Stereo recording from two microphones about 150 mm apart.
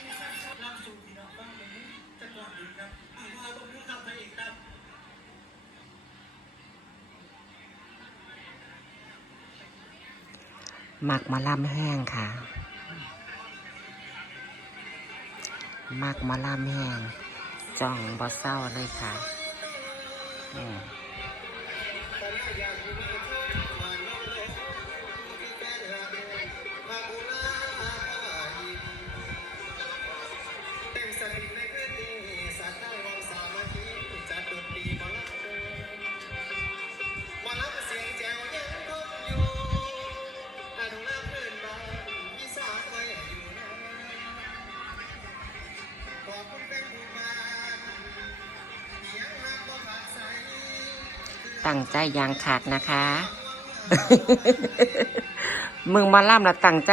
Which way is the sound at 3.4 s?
Centre (ahead or behind).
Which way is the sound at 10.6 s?
15° left (ahead or behind).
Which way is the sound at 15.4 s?
20° left (ahead or behind).